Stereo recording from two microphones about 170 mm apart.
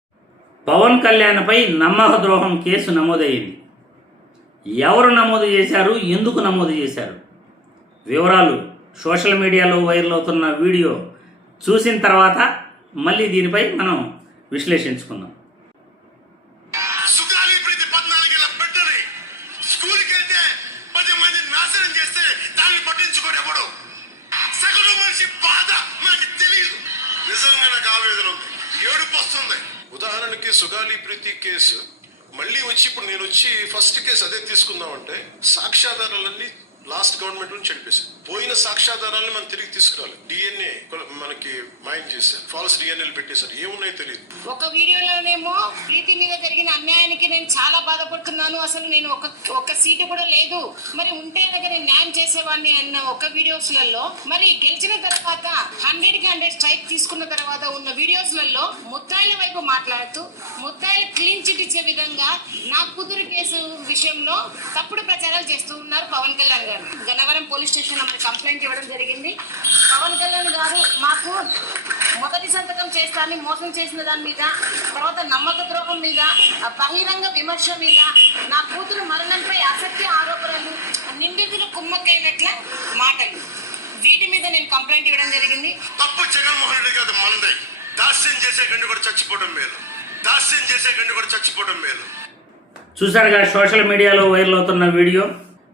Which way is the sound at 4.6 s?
Centre (ahead or behind).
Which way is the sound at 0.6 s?
Centre (ahead or behind).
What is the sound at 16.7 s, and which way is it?
Music, 15° right (ahead or behind).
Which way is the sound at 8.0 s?
Centre (ahead or behind).